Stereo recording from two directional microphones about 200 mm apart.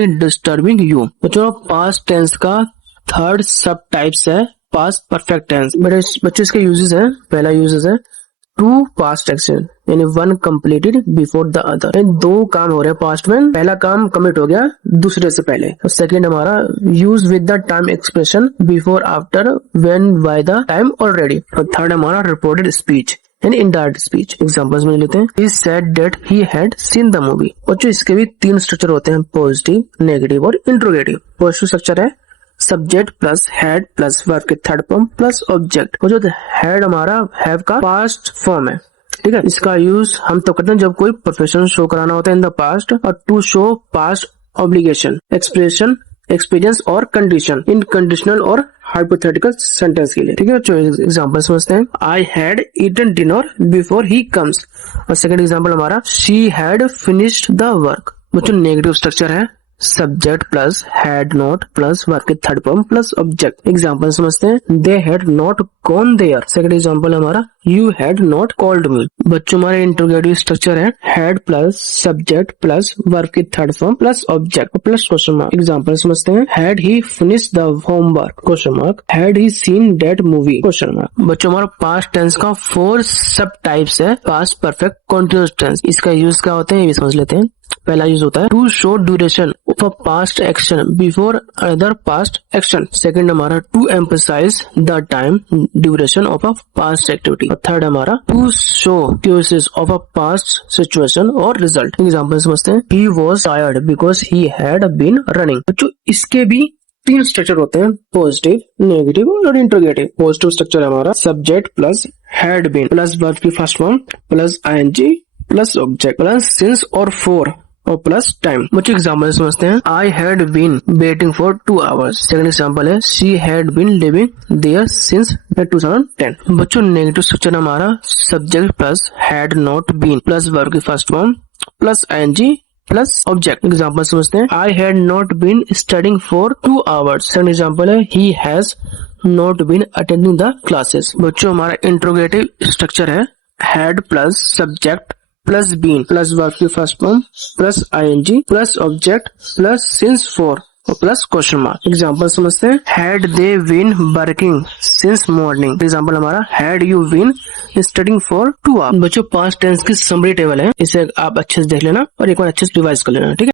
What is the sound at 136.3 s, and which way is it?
Speech, 25° right (ahead or behind).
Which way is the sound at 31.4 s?
25° right (ahead or behind).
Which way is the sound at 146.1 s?
35° right (ahead or behind).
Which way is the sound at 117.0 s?
45° right (ahead or behind).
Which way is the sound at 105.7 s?
40° right (ahead or behind).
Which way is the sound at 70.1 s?
45° right (ahead or behind).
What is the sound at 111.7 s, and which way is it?
Speech, 35° right (ahead or behind).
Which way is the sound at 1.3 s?
35° right (ahead or behind).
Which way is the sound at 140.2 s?
30° right (ahead or behind).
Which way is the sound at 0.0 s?
55° right (ahead or behind).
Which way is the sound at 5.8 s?
25° right (ahead or behind).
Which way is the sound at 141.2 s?
50° right (ahead or behind).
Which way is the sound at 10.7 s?
30° right (ahead or behind).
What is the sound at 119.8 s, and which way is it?
Speech, 65° right (ahead or behind).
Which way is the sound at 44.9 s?
30° right (ahead or behind).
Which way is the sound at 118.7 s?
40° right (ahead or behind).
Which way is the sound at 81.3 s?
55° right (ahead or behind).